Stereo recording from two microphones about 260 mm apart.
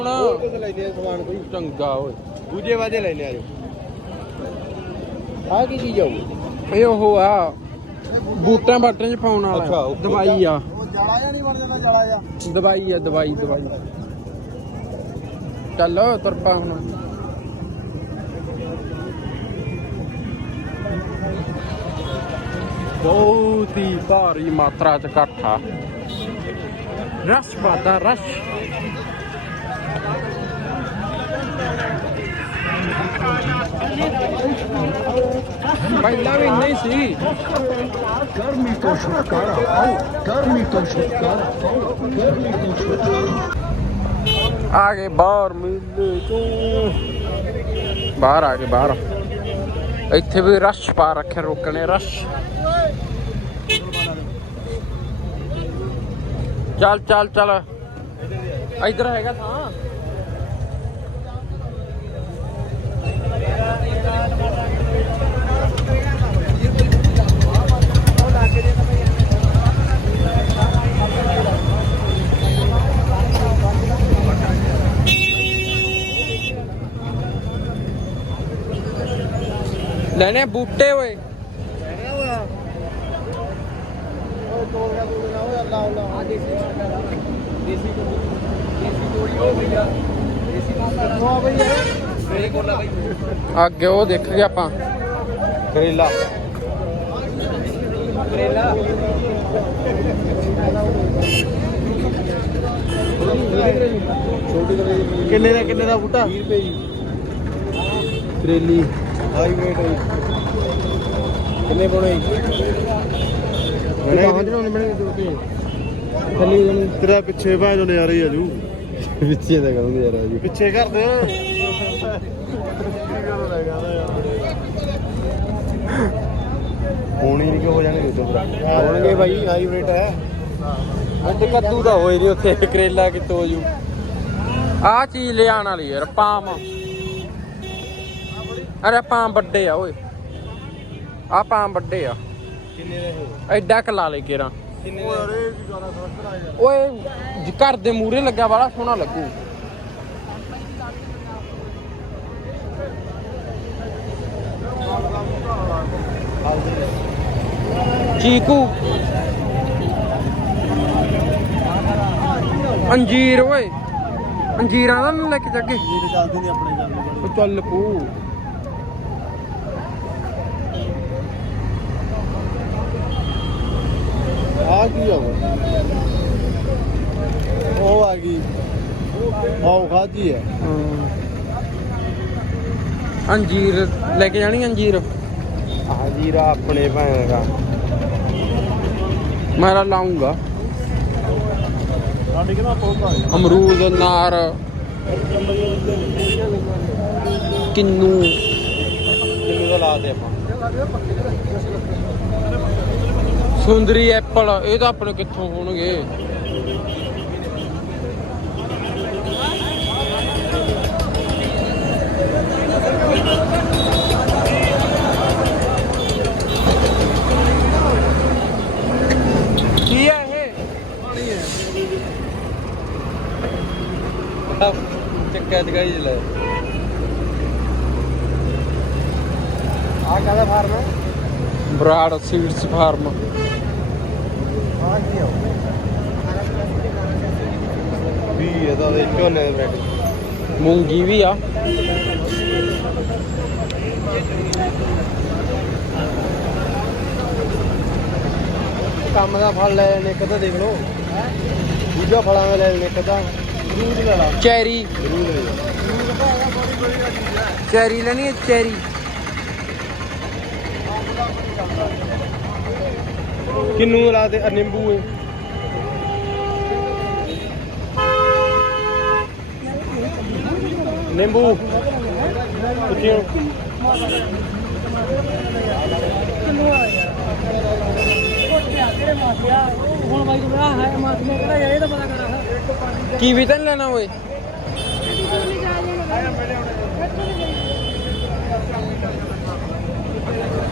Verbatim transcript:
ਚੰਗਾ ਓਏ ਦੂਜੇ ਵਾਜੇ ਲੈਨੇ ਆ ਜੋ ਆ ਕੀ ਚੀਜ਼ ਆਉ ਇਹ ਉਹ ਆ ਬੂਟਾਂ ਬਾਟਾਂ ਚ ਪਾਉਣ ਵਾਲਾ ਦਵਾਈ ਆ ਜਾਲਾ ਜਾਂ ਨਹੀਂ ਬਣ ਜਾਂਦਾ ਜਾਲਾ ਜਾਂ ਦਵਾਈ ਆ ਦਵਾਈ ਦਵਾਈ ਚੱਲ ਤੁਰਪਾ ਹੁਣ ਬਹੁਤ ਹੀ ਭਾਰੀ ਮਾਤਰਾ ਚ ਇਕੱਠਾ ਰਸ਼ ਬਾਦਾ ਰਸ਼ ਪਹਿਲਾਂ ਵੀ ਨਹੀਂ ਸੀ ਗਰਮੀ ਤੋਂ ਛੁਟਕਾਰਾ ਪਾਓ ਗਰਮੀ ਤੋਂ ਛੁਟਕਾਰਾ ਪਾਓ ਗਰਮੀ ਤੋਂ ਛੁਟਕਾਰਾ ਆ ਗਏ ਬਾਹਰ ਮੇਲੇ ਚੋਂ ਬਾਹਰ ਆ ਗਏ ਬਾਹਰ ਇੱਥੇ ਵੀ ਰਸ਼ ਪਾ ਰੱਖੇ ਰੋਕਣੇ ਰਸ਼ ਚੱਲ ਚੱਲ ਚੱਲ ਇੱਧਰ ਹੈਗਾ ਥਾਂ ਲੈਣੇ ਬੂਟੇ ਓਏ ਅੱਗੇ ਉਹ ਦੇਖ ਗਏ ਆਪਾਂ ਕਰੇਲਾ ਕਰੇਲਾ ਕਿੰਨੇ ਦਾ ਕਿੰਨੇ ਦਾ ਬੂਟਾ ਵੀਹ ਰੁਪਏ ਜੀ ਕਰੇਲੀ ਹਾਈ ਵੇਟ ਹੈ ਕਿੰਨੇ ਪਾਉਣੇ ਬਣੇ ਕਿੰਨੇ ਬਣੇ ਰੁਪਏ ਥੱਲੇ ਤੇਰਾ ਪਿੱਛੇ ਭਾਂ ਜੋ ਨਜ਼ਾਰੇ ਆ ਜੂ ਪਿੱਛੇ ਦਾ ਕਰੂੰਗੇ ਯਾਰ ਜੀ ਪਿੱਛੇ ਕਰ ਦੇ ਹੋਣੀ ਨਹੀਂ ਕਿ ਹੋ ਜਾਣਗੇ ਉੱਤੇ ਹੋਣਗੇ ਭਾਈ ਹਾਈ ਵੇਟ ਹੈ ਅੱਜ ਕੱਦੂ ਦਾ ਹੋਏ ਨਹੀਂ ਉੱਥੇ ਕਰੇਲਾ ਕਿਤੋਂ ਹੋ ਜੂ ਆਹ ਚੀਜ਼ ਲਿਆਉਣ ਵਾਲੀ ਯਾਰ ਪਾਮ ਅਰੇ ਪਾਮ ਵੱਡੇ ਆ ਓਏ ਆ ਪਾਮ ਵੱਡੇ ਆ ਕਿੰਨੇ ਦੇ ਐਡਾ ਕ ਲਾ ਲੈ ਕੇਰਾ ਕਿੰਨੇ ਓਏ ਘਰ ਦੇ ਮੂਹਰੇ ਲੱਗਾ ਵਾਲਾ ਸੋਹਣਾ ਲੱਗੂ ਚੀਕੂ ਅੰਜੀਰ ਓਏ ਅੰਜੀਰਾਂ ਦਾ ਲੈ ਕੇ ਜਾਗੇ ਚੱਲ ਪੂ ਆ ਗਈ ਉਹ ਆ ਗਈ ਆਹ ਖਾਦੀ ਹੈ ਅੰਜੀਰ ਲੈ ਕੇ ਜਾਣੀ ਅੰਜੀਰ अंजीर अपने पाएगा मैं लाऊंगा अमरूद नार किन्नू ला दे सुंदरी एप्पल ये तो अपने कित्थों होणगे चक्का दिखाई चला आ फार्म है बराड़ सीड्स फार्म मूंगी भी आ काम का फल लेने एक देख लो दूजा फलों में लेने एक चेरी चेरी लेनी है चेरी किन्नू ला दे नींबू है नींबू कीवी तो नहीं लेना हुए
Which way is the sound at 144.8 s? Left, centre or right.
Left.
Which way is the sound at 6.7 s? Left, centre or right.
Centre.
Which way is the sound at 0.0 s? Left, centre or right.
Right.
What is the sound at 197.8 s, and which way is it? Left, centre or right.
Speech, centre.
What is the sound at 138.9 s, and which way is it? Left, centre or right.
Speech, centre.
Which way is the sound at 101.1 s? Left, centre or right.
Left.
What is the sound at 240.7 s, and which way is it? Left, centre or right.
Speech, left.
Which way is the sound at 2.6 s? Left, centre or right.
Centre.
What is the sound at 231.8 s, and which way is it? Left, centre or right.
Speech, centre.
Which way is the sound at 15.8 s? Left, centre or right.
Centre.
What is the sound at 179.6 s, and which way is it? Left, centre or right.
Speech, right.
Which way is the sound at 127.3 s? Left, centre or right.
Left.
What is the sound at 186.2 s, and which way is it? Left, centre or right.
Speech, left.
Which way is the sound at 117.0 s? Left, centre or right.
Left.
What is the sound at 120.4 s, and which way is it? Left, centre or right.
Speech, left.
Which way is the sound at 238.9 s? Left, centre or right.
Left.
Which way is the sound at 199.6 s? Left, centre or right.
Left.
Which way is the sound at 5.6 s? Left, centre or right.
Centre.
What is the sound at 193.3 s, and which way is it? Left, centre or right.
Speech, left.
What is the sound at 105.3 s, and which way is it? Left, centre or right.
A man's voice, left.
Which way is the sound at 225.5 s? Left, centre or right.
Left.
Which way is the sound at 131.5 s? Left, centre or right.
Centre.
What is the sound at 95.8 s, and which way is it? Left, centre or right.
A man's voice, left.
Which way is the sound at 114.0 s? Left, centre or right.
Left.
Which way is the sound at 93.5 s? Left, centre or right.
Centre.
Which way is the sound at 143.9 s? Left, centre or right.
Left.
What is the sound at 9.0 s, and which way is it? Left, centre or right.
Speech, centre.